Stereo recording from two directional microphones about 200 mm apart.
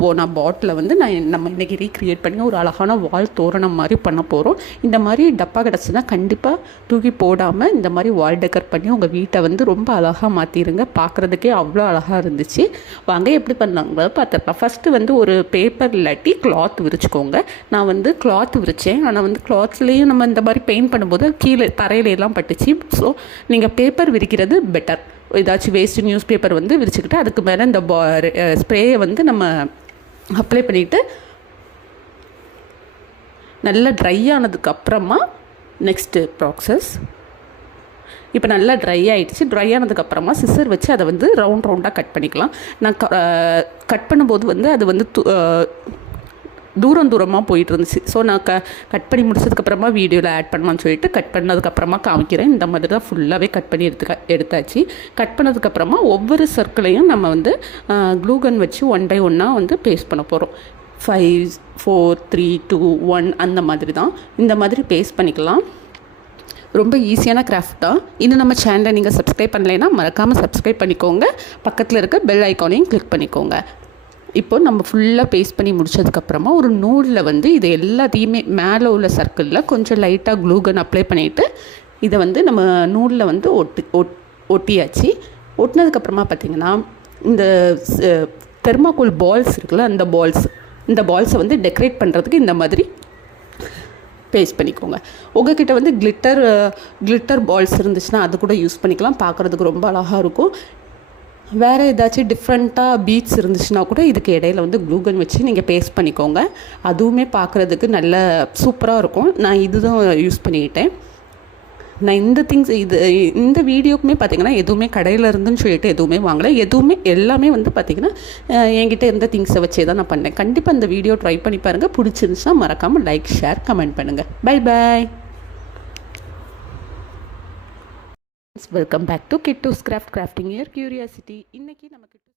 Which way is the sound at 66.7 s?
40° right (ahead or behind).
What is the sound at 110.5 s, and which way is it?
A woman's voice, 40° right (ahead or behind).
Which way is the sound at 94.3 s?
40° right (ahead or behind).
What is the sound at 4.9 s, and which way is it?
A woman's voice, 35° right (ahead or behind).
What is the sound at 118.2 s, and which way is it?
Speech, 30° right (ahead or behind).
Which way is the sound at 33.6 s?
40° right (ahead or behind).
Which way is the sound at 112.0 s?
35° right (ahead or behind).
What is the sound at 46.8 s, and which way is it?
Speech, 50° right (ahead or behind).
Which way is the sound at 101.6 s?
40° right (ahead or behind).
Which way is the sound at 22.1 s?
45° right (ahead or behind).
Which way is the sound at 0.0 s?
40° right (ahead or behind).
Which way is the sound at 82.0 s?
35° right (ahead or behind).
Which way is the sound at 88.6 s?
45° right (ahead or behind).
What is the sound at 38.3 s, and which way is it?
A woman's voice, 40° right (ahead or behind).